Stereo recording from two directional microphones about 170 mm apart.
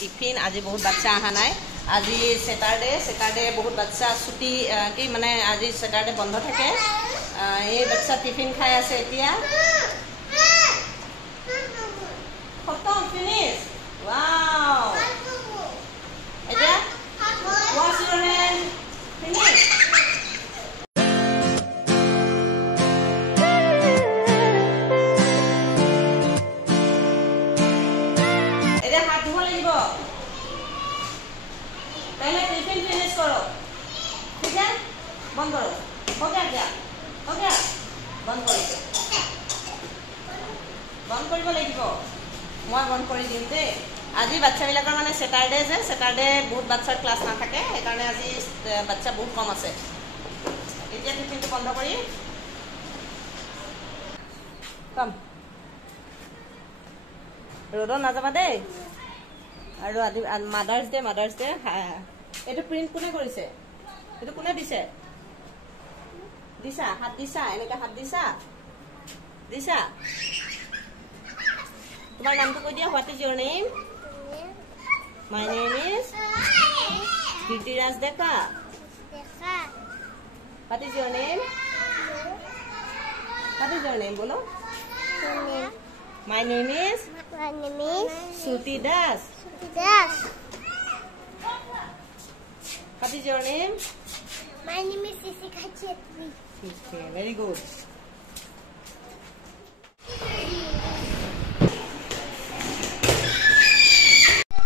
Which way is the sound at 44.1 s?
10° left (ahead or behind).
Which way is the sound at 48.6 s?
5° left (ahead or behind).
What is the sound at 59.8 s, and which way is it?
A woman's voice, 20° right (ahead or behind).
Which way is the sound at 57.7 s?
10° right (ahead or behind).